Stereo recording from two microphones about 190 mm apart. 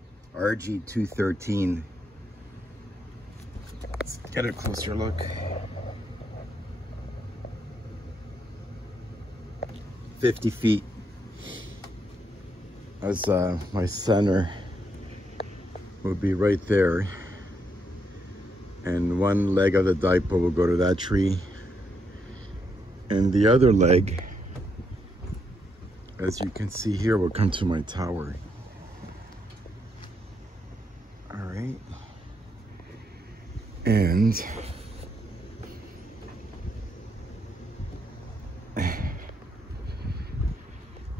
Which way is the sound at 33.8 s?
55° right (ahead or behind).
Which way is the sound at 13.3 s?
15° right (ahead or behind).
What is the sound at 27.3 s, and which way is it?
Speech, 30° right (ahead or behind).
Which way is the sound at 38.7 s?
45° right (ahead or behind).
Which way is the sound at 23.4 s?
35° right (ahead or behind).